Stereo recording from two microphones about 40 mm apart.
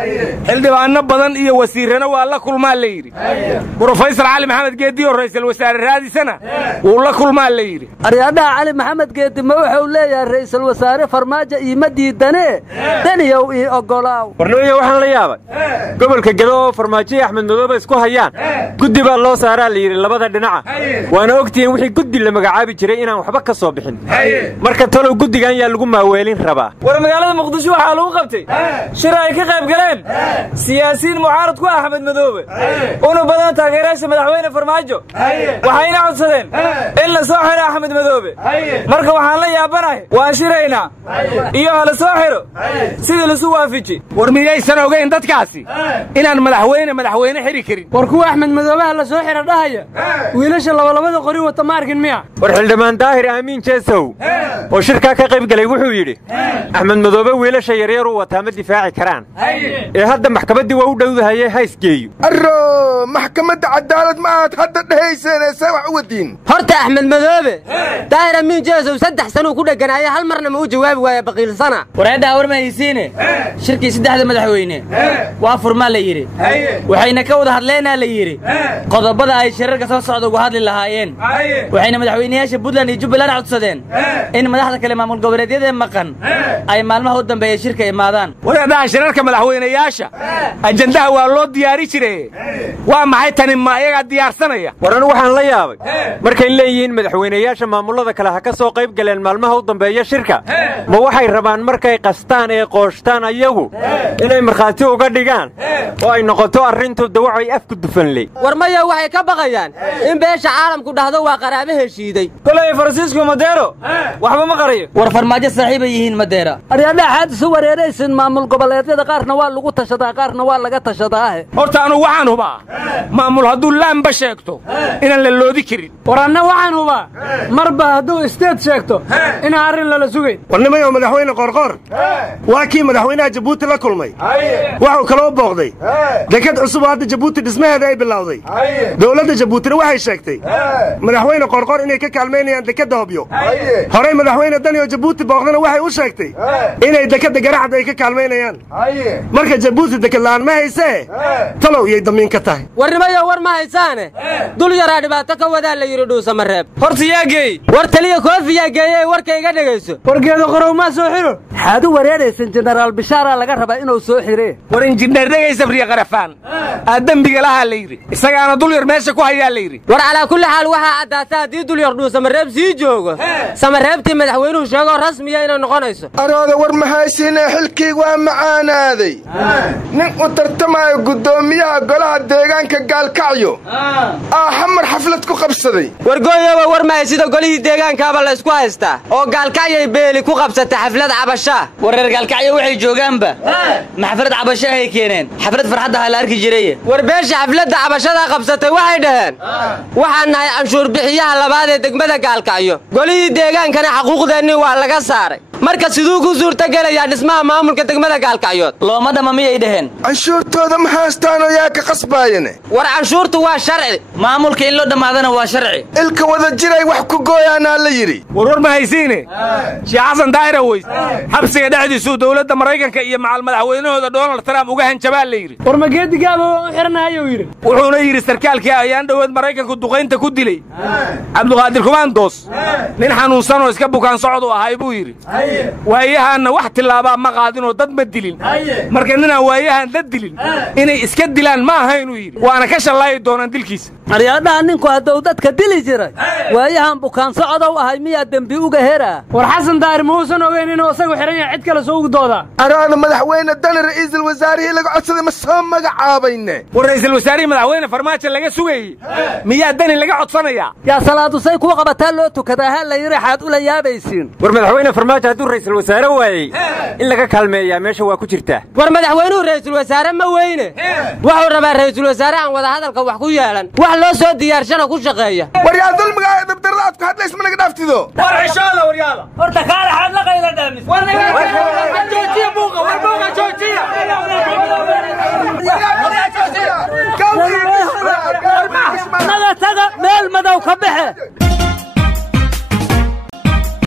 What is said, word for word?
xildhibaano badan iyo wasiirana waa la kulmaa la yiri Professor Ali Maxamed Geedi oo ra'iisul wasaare raadisana uu la kulmaa la yiri aryaadaha Ali Maxamed Geedi ma wuxuu leeyahay ra'iisul wasaare farmaajo iyo madiidane daniyow iyo ogolaaw warnooyo waxaan la yaabay gobolka Gedo farmaajo Axmed Madoobe isku hayaan guddi baa loo saaraa la yiri labada dhinaca waana ogtiin wixii guddi la magacaabi jiray inaan waxba ka soo bixin marka talo guddigan yaa lagu maaweelin rabaa war magaalada Muqdisho waxa lagu qabtay shir ay ka qayb galeen siyaasiyiin mucaarad ku Axmed Madoobe oo badan taageerayaasha madaxweyne farmaajo waxayna codsadeen in la soo xiro Axmed Madoobe marka waxaan la yaabanahay waan shirayna iyo la soo xiro sidii la soo waafiji war miyaysan ogeyn dadkaasi inaan madaxweyne madaxweyne xiri karin war kuwa Axmed Madoobe la soo xiro dhahaya wiilasha laba labada qori wata ma arkin miya war xildhibaan Daahir Aamin Jeesow oo shirka ka qayb galay wuxuu yiri Axmed Madoobe wiilasha yaryar oo wata ma difaaci karaan ee hadda maxkamadii waa u dhawdahay haysgeeyo arro maxkamadda cadaalad ma aad hadda dhahayseen wax u wadin horta Axmed Madoobe Daahir Aamin Jeesow saddex sano ku dhaganaya hal marna ma u jawaabi waaya baqiil sana wareeda warmaysiine shirkii saddexda madaxweyne waa furma la yiri waxayna ka wada hadleena la yiri qodobada ay shirarka soo socdo uga hadli lahaayeen waxayna madaxweynayaasha Puntland iyo Jubbaland codsadeen in madaxda kale maamul goboleedyada maqan ay maalmaha u dambeeyay shirka imaadaan wareeda shirarka madaxweynayaasha ajandaha waa loo diyaari jiray waa maxay tani ma ayaga diyaarsanaya waran waxaan la yaabay markay leeyihiin madaxweynayaasha maamulada kale ha ka soo qayb galeen maalmaha u dambeeyay shirka ma waxay rabaan markay qastaan ee qoostaan ayagu inay marxaati uga dhigaan oo ay noqoto arrintu dawacay afku dufanley war maya waxay ka baqayaan in beesha caalamku dhahdo waa qaraabo heshiiday kolay Francisco Madero waxba ma qariyo war farmaajo saaxiib yihiin Madero aryaada xad soo wareeraysan maamul goboleedyada qaarna waa lagu tashadaa qaarna waa laga tashadaa horta anu waxaan hubaa maamul haduu laamba sheegto inaan la loodi karin waranna waxaan hubaa marba haduu state sheegto in arrin la sugay warnimay madaxweyne qorqor waa kii madaxweynaha Djibouti la kulmay wuxuu kala booqday dekad cusub hadda Djibouti dhismaheeda ay bilowday dawladda Djibouti waxay sheegtay madaxweyne qorqor inay ka kaalmeynayaan dekada Hobyo horay madaxweyne Daniyo Djibouti booqdana waxay u sheegtay inay dekada Garacad ay ka kaalmeynayaan marka Djibouti dekad laan ma haysee talow yey damiin ka tahay warnimayo war ma haysaane dul yaraa dhibaato ka wada la yiri dhuusa mareeb horta yaagay war taliya koofiya geeyay warkayga dhageyso wargeedo qorow ma soo xiro xadu wareeraysan General Bishara laga rabaa inuu soo xiree war injineer dhageysa Afriya qarafaan aadambiga laha la yiri isagaana dul yar meesha ku hayaa la yiri war ala kulli xaal waxa cadaata hadii dul yar dhuusa mareeb sii joogo samareebtii madaxweynuhu sheego rasmi ah inay noqonayso arooda war ma haysiina xilkii waa macaanaaday nin u tartamayo gudoomiyaha golaha deegaanka Gaalkacyo ah xamar xaflad ku qabsaday wargooyaba war ma haysido golihii deegaanka ba la isku haystaa oo Gaalkacyo beeli ku qabsatay xaflad cabasha wareer Gaalkacyo waxay joogaanba maxfalad cabasha ay keeneen xaflad farxadda la arki jiray war beesha xafladda cabashada qabsatay waxay dhaheen waxaan nahay canshuur bixiyaha labaad ee degmada Gaalkacyo golihii deegaankana xuquuqdeeni waa laga saaray marka sidoo ku suurta galaya dhismaha maamulka degmada Gaalkacyo looma dhamamiyay dhaheen canshuurtooda ma haastaan oo yaa ka qasbayeen war canshuurtu waa sharci maamulka in loo dhamaadana waa sharci ilka wada jiray wax ku gooyana la yiri war war ma haysiine Sheekh Xasan Daahir Aweys xabsiga dhexdiisu dawladda Mareykanka iyo macal madaxweynahooda Donald Trump uga hanjabaan la yiri war ma geedigaaba u xirnaayo yiri wuxuuna yiri sarkaalkii ayaan dhawaad Mareykanku duqeynta ku dilay Cabduqaadir Kumandos nin xanuunsan oo iska bukaan socod u ahay buu yiri waayahan wax tilaaba ma qaadin oo dad ma dilin marka nina waayahan dad dilin inay iska dilaan ma ahayn uu yiri waana ka shalay doonaan dilkiisa aryaadaha ninku haduu dadka dili jiray waayahan bukaan socod u ahay miya dambi uga heera war Xasan Daahir muusan ogeyn inuu asagu xiran yahay cid kale soo ugu dooda araan madaxweyne Dani ra'iisul wasaarihi laga codsaday ma soo magacaabayne war ra'iisul wasaarihi madaxweyne farmaajo laga sugay miya Dani laga codsanaya ya salaadu say ku qabataa loo tukadaa hal la yiri xaad u la yaabaysiin war madaxweyne farmaajo haduu ra'iisul wasaare waayay in laga kalmeeyaa meesha waa ku jirtaa war madaxweynuhu ra'iisul wasaare ma weyne wuxuu rabaa ra'iisul wasaare aan wada hadalka wax ku yeelan wax loo soo diyaarshana ku shaqeeya war yaa dulmiga dabdarada ku hadlays ma naga dhaaftido war inshaalla war yaala horta kaal xad la qayla daamis war joojiya buuqa war buuqa joojiya nada taga meel madow ka baxe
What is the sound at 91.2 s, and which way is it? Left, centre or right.
Speech, right.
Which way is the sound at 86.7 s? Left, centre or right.
Centre.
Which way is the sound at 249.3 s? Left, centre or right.
Right.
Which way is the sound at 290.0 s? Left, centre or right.
Right.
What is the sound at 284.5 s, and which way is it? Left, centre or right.
Speech, right.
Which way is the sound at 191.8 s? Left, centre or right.
Left.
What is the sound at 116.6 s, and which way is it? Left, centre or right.
A man's voice, left.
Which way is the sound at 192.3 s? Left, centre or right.
Centre.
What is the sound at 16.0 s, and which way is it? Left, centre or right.
Speech, centre.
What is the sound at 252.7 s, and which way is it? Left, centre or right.
A man's voice, centre.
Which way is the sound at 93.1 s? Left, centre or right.
Right.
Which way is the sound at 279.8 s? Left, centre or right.
Right.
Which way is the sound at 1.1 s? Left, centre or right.
Right.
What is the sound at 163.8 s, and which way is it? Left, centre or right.
Speech, left.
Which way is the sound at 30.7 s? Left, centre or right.
Right.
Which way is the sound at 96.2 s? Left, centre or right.
Centre.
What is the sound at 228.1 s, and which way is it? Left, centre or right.
A man's voice, centre.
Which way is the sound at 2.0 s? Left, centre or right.
Right.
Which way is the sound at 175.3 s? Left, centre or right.
Left.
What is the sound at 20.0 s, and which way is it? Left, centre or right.
A man's voice, right.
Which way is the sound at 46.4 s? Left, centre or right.
Right.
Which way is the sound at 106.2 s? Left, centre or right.
Centre.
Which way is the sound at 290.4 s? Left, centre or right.
Right.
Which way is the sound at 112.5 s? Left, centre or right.
Right.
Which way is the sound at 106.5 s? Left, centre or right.
Centre.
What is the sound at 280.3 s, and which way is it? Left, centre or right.
A man's voice, right.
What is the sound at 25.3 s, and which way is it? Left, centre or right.
Speech, centre.